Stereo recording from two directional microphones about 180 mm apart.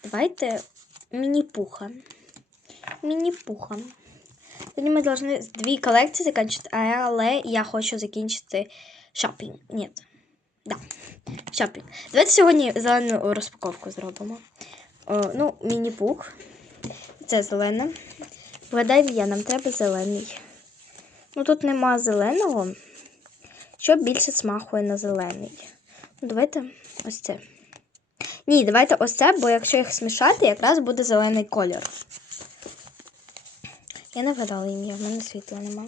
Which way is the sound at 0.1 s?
5° left (ahead or behind).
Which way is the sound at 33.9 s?
25° left (ahead or behind).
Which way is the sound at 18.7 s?
5° left (ahead or behind).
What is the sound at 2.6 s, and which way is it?
Speech, centre (ahead or behind).